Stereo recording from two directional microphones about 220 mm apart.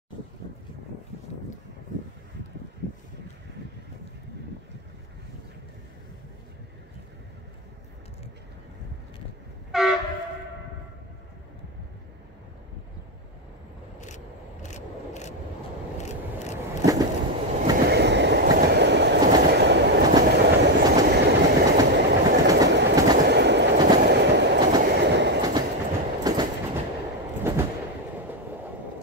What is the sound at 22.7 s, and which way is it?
Train, 50° right (ahead or behind).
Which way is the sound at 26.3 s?
15° right (ahead or behind).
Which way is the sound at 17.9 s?
50° right (ahead or behind).